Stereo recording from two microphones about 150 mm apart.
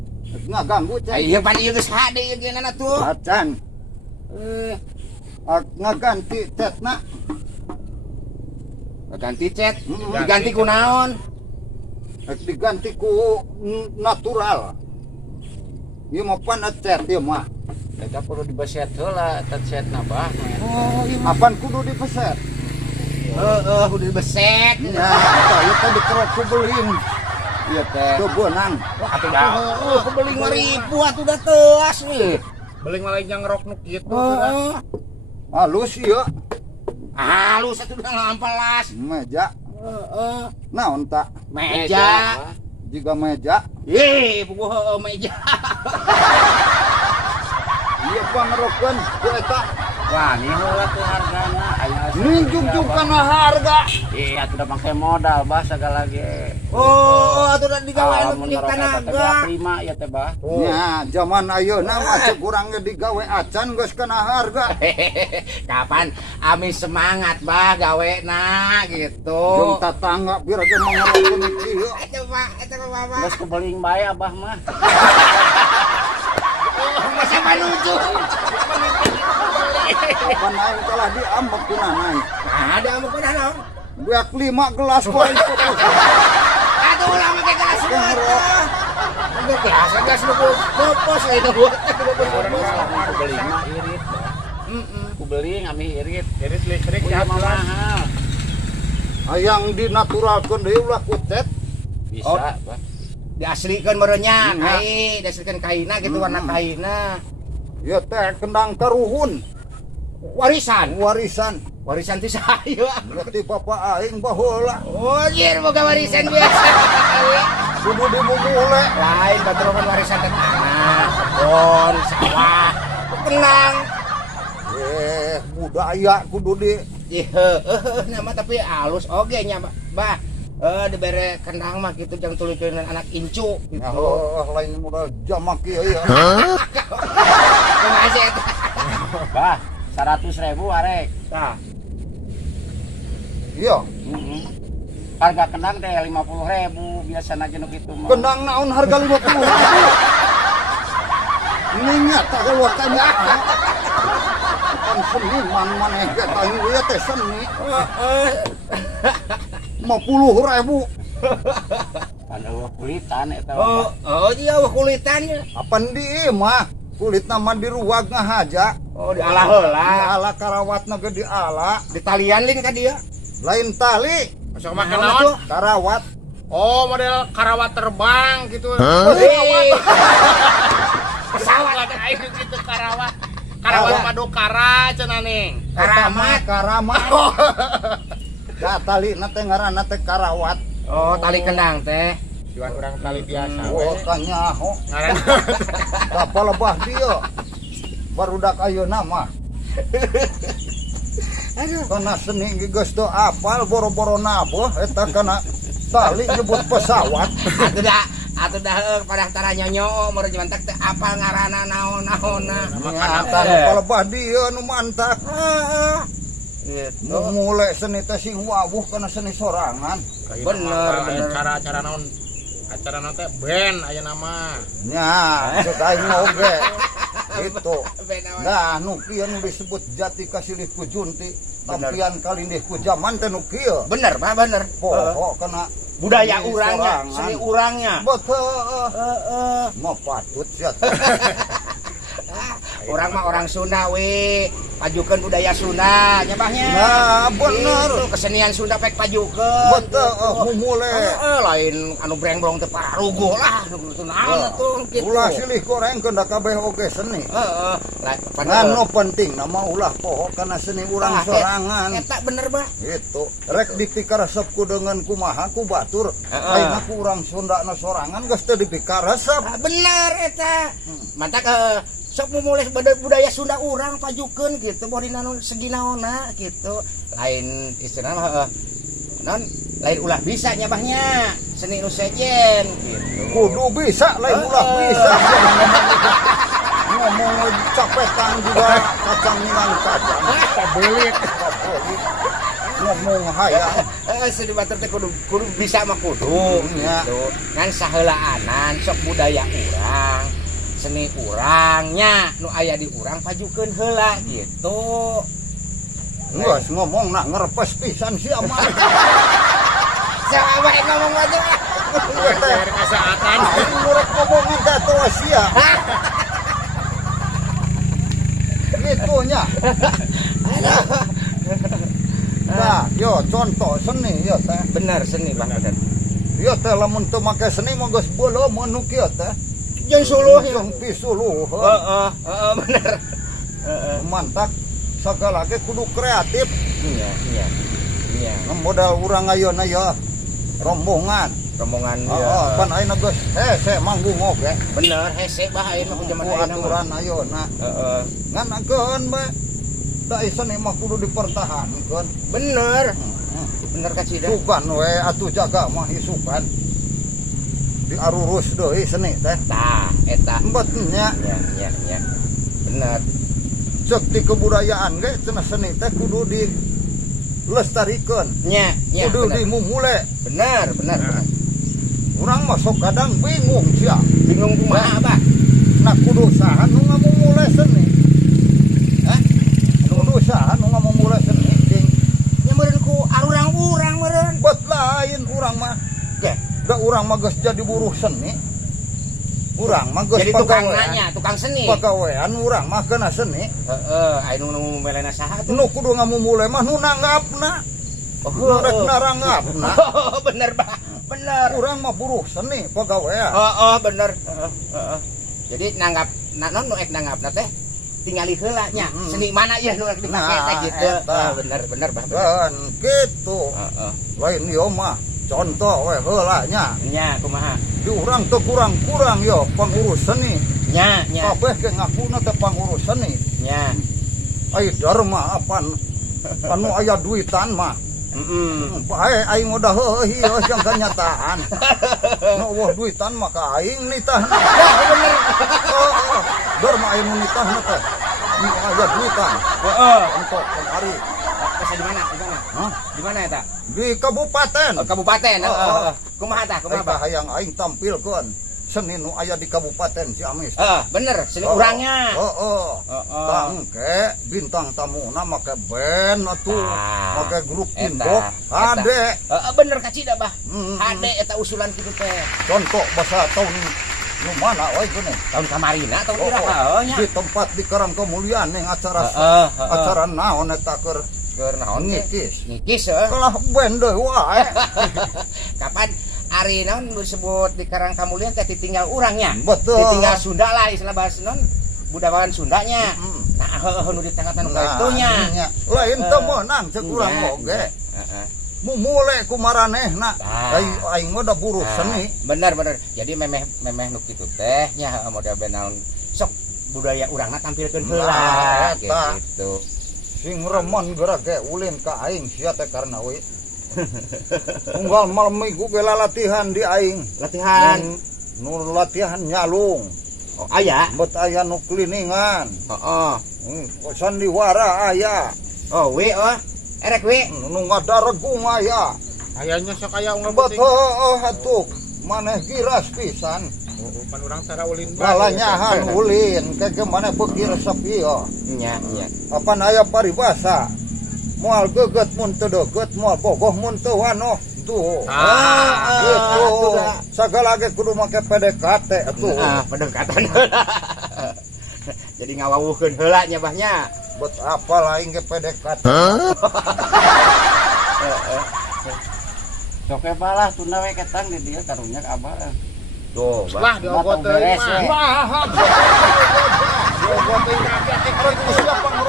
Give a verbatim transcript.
Nggak ganggu cek. Iya pan iya geus hade ieu geuna tuh. Acan. Eh, ngaganti cetna. Ganti cet. Mm-hmm. Diganti ku naon? Diganti ku natural. Ieu mah pan cet ieu mah. Eta perlu dibeset heula eta cetna bah. Oh, ieu apan kudu dibeset. Heeh, kudu dibeset. Nah, eta ieu teh dikerok ku beling. Iya teh. Tuh beunang. Wah, atuh heueuh ku beling ribu atuh da teuas we. Beling malah yang ngerok nu kitu. Heeh. Halus ieu. Halus atuh udah ngampelas. Meja. Heeh. Naon tak? Meja. Juga meja. Ih, buku heueuh meja. Ieu pangerokeun ku eta. Wah, ini heula teh hargana. Ninjung kana harga. Iya, atuh da make modal bah sagala ge. Oh, atuh da digawe nu tenaga. Prima ya teh bah. Nya, zaman ayeuna mah kurang ge digawe acan geus kana harga. Kapan ami semangat bah gawena gitu. Jeung tatangga bira ge mangerokeun kieu. Coba, eta Bapak. Geus kubeling bae abah mah. Masa manuju. Apa naik telah diambek kuna naik. Nah, ada ambek kuna naon? Biak lima gelas poe. Aduh ulah make gelas motor. Itu gelas gelas nu popos itu buat ku beli mah irit. Heeh. Ku beli ngami irit, irit listrik ya mahal. Hayang dinaturalkeun deui ulah ku cet. Bisa, Pak. Diaslikeun meureunnya, kai, diaslikeun kaina gitu warna kaina. Ya teh kendang taruhun. Warisan, warisan, warisan ti saya. Berarti bapak aing baheula. Oh, yer boga warisan biasa. Kudu dibungule. Lain baturan warisan teh tanah, kebon, sawah. Tenang. Eh, budaya kudu di. Heeh, nama tapi halus oge nya, Bah. Eh, dibere kendang mah gitu jangan tulikeun anak incu gitu. Oh, lain modal jamak ieu ya. Hah? Kumaha eta? Bah. seratus ribu arek. Tah. Iya. Heeh. Harga kendang teh lima puluh ribu biasana ge nu kitu mah. Kendang naon harga lima puluh ribu? Ningat tak keluar tanya. Kan seniman maneh ge tah ieu teh seni. Heeh. lima puluh ribu. Kan eueuh kulitan eta. Oh, oh iya eueuh kulitan. Apan di mah? Kulit nama diruag ngahaja. Oh, di ala heula. Di ala karawatna ge di ala. Di talian lin ka dia. Lain tali. Masuk makan naon? Karawat. Oh, model karawat terbang gitu. Karawat. Pesawat aing gitu karawat. Karawat padokara cenah ning. Karamat, karamat. Da tali na teh ngaranna teh karawat. Oh, tali kendang teh. Jual orang tali biasa. Oh, tanya ho. Ngaran. Apa lebah dia? Barudak ayeuna mah. Aduh. Kana seni geus teu apal boro-boro nabuh eta kana tali nyebut pesawat. Atuh da atuh da heuh padahtar nyonyo meureun mantak teu apal ngaranna naon-naonna. Kana apa lebah dia nu mantak. Heeh. Gitu. Mulai seni teh sing wawuh kana seni sorangan. Bener, bener. Cara-cara naon acara nanti band aja nama nya cek oge gitu nah nu kieu nu disebut jati kasilih ku junti tampian kalindih ku zaman teh nu kieu bener mah bener pokok kena budaya urangnya seni urangnya betul heeh mah patut sia orang mah orang Sunda we pajukeun budaya Sunda nya bahnya nah bener kesenian Sunda pek pajukeun betul mumule heeh lain anu breng-brong teh pararuguh lah nu naon atuh kitu ulah silih gorengkeun da kabeh oge seni heeh lah nu penting nama ulah poho kana seni urang sorangan eta bener bah gitu rek dipikaresep ku dengan kumaha ku batur ayeuna ku urang Sunda na sorangan geus teu dipikaresep bener eta mantak sok memulai budaya Sunda urang pajukeun gitu bari naon segi naonna gitu lain istilahna naon lain ulah bisa nya bahnya seni nu sejen gitu. Kudu bisa lain ulah bisa. Ngomong capetan juga kacang dengan kacang. Pabelit, pabelit. Ngomong hayang. Eh sedi batur teh kudu kudu bisa mah kudu gitu. Ngan saheulaanan sok budaya urang, seni urangnya nu aya di urang pajukeun heula gitu. Geus ngomong nak ngerepes pisan si Aman. Siapa yang ngomong aja? Biar kesehatan. Ngurek ngomongan kata wasia. Gitunya. Nah, yo contoh seni yo teh. Benar seni Bang Adan. Yo teh lamun teu make seni mah geus beuleum mun nu kieu teh. Jeung suluh jeung pisuluh. Heeh, heeh bener. Heeh. Mantap sagala ge kudu kreatif. Iya, iya. Iya. Modal urang ayeuna ya rombongan. Rombongan ya. Heeh, pan ayeuna geus hese manggung oge. Bener, hese bah ayeuna ku zaman ayeuna. Aturan ayeuna. Heeh. Ngan ageun bae. Da seni mah kudu dipertahankeun. Bener. Bener ka Cida. Sugan we atuh jaga mah isukan. Diarurus deui seni teh. Tah, eta. Embetnya. Nya, nya, nya. Bener. Cek di kebudayaan ge cenah seni teh kudu di lestarikan, nya, nya, kudu dimumule. Benar, benar, nah. Benar. Urang mah sok kadang bingung sia. Bingung kumaha, Abah? Nah kudu saha nu ngamumule seni? Hah? Kudu saha nu ngamumule seni? Ding. Nya meureun ku arurang-urang meureun. Bet lain urang mah. Ge, da urang mah geus jadi buruh seni. Urang mah geus jadi tukang nanya, tukang seni. Pagawean urang mah keuna seni. Heeh, aya nu ngumelena saha tuh? Nu kudu ngamumule mah nu nanggapna. Oh, rek narangapna. Oh, bener, Bah. Bener. Urang mah buruh seni pagawean. Heeh, bener. Heeh, heeh. Jadi nanggap naon nu ek nanggapna teh tingali heula nya. Seni mana ieu nu rek dipake teh gitu. Heeh, bener, bener, Bah. Kan kitu. Heeh. Lain ieu mah contoh we heula nya. Nya kumaha? Di urang teu kurang-kurang yo pangurus seni. Nya, nya. Kabeh ge ngakuna teh pangurus seni. Nya. Ai Dharma apan anu aya duitan mah. Heeh. Bae aing udah heuh ieu jeung kenyataan. Nu wah duitan mah ka aing nitahna. Wah bener. Heeh. Dharma aing nitahna teh. Nu aya duitan. Heeh. Untuk kemari. Bisa di mana? Di mana? Hah? Di mana eta? Di kabupaten. Oh, kabupaten. Heeh. Kumaha tah? Kumaha hayang aing tampilkeun seni nu aya di kabupaten Ciamis. Heeh, bener, seni urangnya. Heeh. Heeh. Tangke bintang tamuna make band atuh, make grup indok, H D. Heeh, bener ka Cida, Bah. H D eta usulan kitu teh. Contoh basa tahun nu mana we geuning? Tahun kamarina tahun iraha nya. Di tempat di Karang Kemuliaan ning acara acara naon eta keur keur naon ngikis. Ngikis heuh. Kalah band deui wae. Kapan ari naon disebut di Karang Kemuliaan teh ditinggal urangnya. Betul. Ditinggal Sunda lah istilah bahasa naon budayawan Sundanya. Mm. Nah heuh nu ditengah-tengah nu kitu nya. Lain teu meunang ceuk urang oge. Heeh. Mumule ku maranehna. Aing aing mah da buruh seni. Bener bener. Jadi memeh memeh nu kitu teh nya model benaon sok budaya urangna tampilkeun heula gitu. Sing remen gerak ge ulin ka aing sia teh karena we. Unggal malam minggu ge latihan di aing. Latihan nu latihan nyalung. Oh aya? Bet aya nu kliningan. Heeh. Oh, sandiwara aya. Oh we oh. Erek we nu ngadaregung aya. Ayanya sok aya unggal betul. Heeh atuh. Maneh giras pisan. Oh, pan urang cara ulin bae. Balanyahan ulin kege maneh beukir sapieu. Nya, nya. Apan aya paribasa. Moal geget mun teu deuget, moal bogoh mun teu wanoh. Tuh. Ah, gitu. Sagala ge kudu make P D K T atuh. Ah, pendekatan heula. Jadi ngawawuhkeun heula nya bahnya. Bet apa lain ge P D K T. Heeh. Sok balah tunda we ketang di dieu karunya ka Abah. Tuh, bah diogot teh mah. Wah, diogot teh kakek-kakek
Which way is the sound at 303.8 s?
20° right (ahead or behind).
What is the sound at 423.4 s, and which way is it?
Vehicle, 25° right (ahead or behind).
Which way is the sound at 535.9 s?
20° right (ahead or behind).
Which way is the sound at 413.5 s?
25° right (ahead or behind).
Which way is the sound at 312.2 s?
15° right (ahead or behind).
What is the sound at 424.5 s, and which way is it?
Speech, 15° right (ahead or behind).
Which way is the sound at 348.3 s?
15° right (ahead or behind).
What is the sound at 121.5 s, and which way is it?
A man's voice, 25° right (ahead or behind).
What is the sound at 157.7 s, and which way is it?
Speech, 30° right (ahead or behind).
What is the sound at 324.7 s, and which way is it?
Speech, 25° right (ahead or behind).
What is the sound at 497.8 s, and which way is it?
Speech, 15° right (ahead or behind).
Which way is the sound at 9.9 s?
10° right (ahead or behind).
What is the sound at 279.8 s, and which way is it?
Speech, 25° right (ahead or behind).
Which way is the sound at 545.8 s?
Centre (ahead or behind).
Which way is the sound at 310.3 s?
25° right (ahead or behind).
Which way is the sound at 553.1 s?
25° right (ahead or behind).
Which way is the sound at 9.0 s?
30° right (ahead or behind).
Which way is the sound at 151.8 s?
20° right (ahead or behind).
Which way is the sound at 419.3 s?
15° right (ahead or behind).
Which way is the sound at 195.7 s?
25° right (ahead or behind).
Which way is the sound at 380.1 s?
15° right (ahead or behind).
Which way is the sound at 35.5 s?
15° right (ahead or behind).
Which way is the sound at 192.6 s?
5° right (ahead or behind).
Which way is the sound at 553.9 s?
10° left (ahead or behind).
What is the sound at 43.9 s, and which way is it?
A man's voice, 30° right (ahead or behind).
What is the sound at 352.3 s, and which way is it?
Cricket, 25° right (ahead or behind).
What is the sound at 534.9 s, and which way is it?
Speech, centre (ahead or behind).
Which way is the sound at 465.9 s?
25° right (ahead or behind).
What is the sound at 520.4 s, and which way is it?
Speech, 15° right (ahead or behind).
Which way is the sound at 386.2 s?
15° right (ahead or behind).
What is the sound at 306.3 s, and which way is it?
Speech, 15° right (ahead or behind).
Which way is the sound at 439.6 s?
25° right (ahead or behind).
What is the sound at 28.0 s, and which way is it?
A man's voice, 20° right (ahead or behind).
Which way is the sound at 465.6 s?
25° right (ahead or behind).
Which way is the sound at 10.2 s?
25° right (ahead or behind).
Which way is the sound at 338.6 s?
15° right (ahead or behind).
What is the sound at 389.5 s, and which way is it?
Speech, 15° right (ahead or behind).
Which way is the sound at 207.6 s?
25° right (ahead or behind).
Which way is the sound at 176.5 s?
5° right (ahead or behind).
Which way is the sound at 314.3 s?
20° right (ahead or behind).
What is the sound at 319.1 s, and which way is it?
Speech, 15° right (ahead or behind).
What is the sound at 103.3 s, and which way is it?
Speech, 25° right (ahead or behind).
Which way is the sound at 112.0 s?
30° right (ahead or behind).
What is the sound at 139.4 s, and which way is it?
Speech, 10° left (ahead or behind).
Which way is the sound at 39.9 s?
30° right (ahead or behind).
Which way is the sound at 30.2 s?
30° right (ahead or behind).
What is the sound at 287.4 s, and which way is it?
Speech, 20° right (ahead or behind).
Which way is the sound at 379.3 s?
75° left (ahead or behind).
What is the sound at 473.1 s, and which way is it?
Speech, 15° right (ahead or behind).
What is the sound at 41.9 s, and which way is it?
A man's voice, 30° right (ahead or behind).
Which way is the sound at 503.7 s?
25° right (ahead or behind).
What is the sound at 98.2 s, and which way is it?
Vehicle, 90° left.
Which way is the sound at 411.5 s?
30° right (ahead or behind).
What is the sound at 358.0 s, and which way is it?
Speech, 20° right (ahead or behind).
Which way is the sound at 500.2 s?
10° right (ahead or behind).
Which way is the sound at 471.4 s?
30° right (ahead or behind).